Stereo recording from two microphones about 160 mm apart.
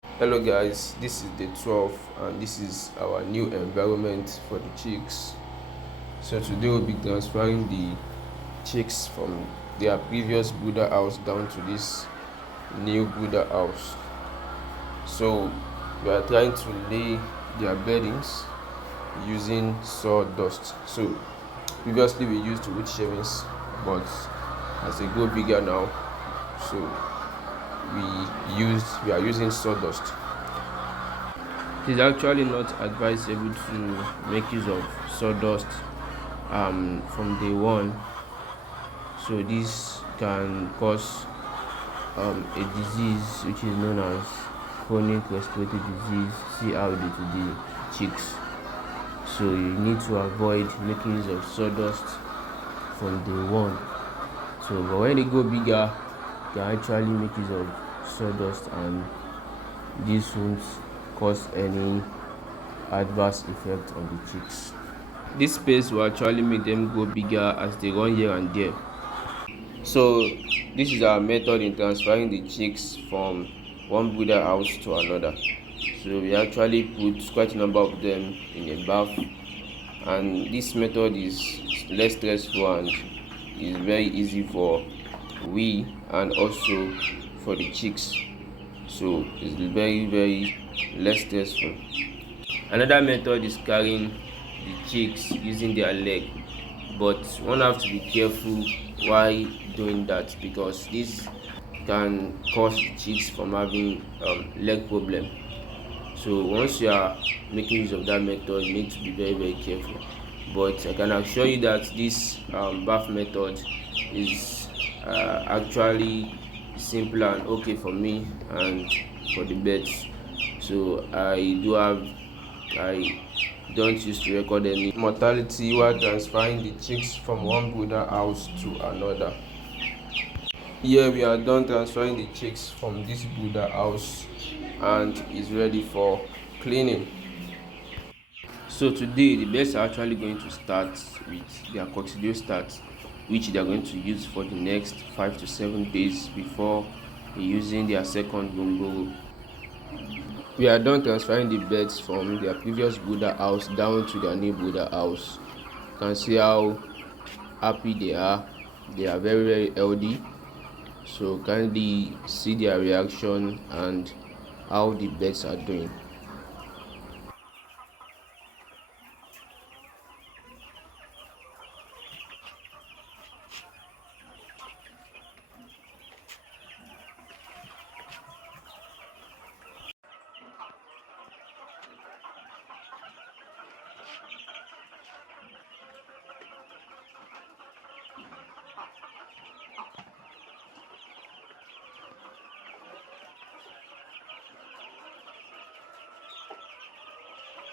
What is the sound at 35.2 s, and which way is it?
Speech, 5° right (ahead or behind).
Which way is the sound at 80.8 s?
Centre (ahead or behind).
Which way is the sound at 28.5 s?
Centre (ahead or behind).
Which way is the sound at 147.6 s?
Centre (ahead or behind).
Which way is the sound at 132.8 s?
10° right (ahead or behind).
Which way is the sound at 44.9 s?
10° left (ahead or behind).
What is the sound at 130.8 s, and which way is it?
Speech, centre (ahead or behind).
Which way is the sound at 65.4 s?
5° right (ahead or behind).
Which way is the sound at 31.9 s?
10° right (ahead or behind).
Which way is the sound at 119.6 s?
10° right (ahead or behind).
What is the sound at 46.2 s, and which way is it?
Speech, 10° left (ahead or behind).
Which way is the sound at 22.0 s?
Centre (ahead or behind).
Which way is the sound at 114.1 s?
15° right (ahead or behind).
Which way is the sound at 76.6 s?
Centre (ahead or behind).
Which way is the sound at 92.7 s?
10° right (ahead or behind).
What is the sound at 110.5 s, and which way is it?
Speech, 10° right (ahead or behind).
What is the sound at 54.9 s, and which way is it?
Speech, 15° left (ahead or behind).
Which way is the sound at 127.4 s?
10° right (ahead or behind).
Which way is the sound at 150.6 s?
10° right (ahead or behind).